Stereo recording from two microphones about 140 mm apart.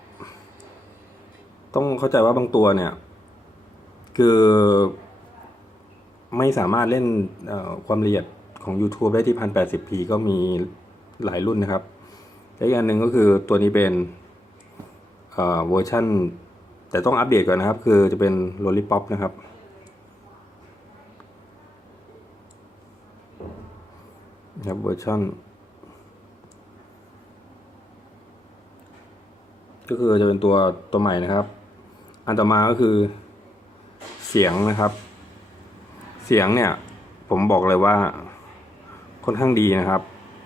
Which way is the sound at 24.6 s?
20° left (ahead or behind).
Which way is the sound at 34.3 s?
25° left (ahead or behind).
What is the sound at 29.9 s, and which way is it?
A man's voice, 25° left (ahead or behind).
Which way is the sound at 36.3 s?
20° left (ahead or behind).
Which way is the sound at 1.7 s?
25° left (ahead or behind).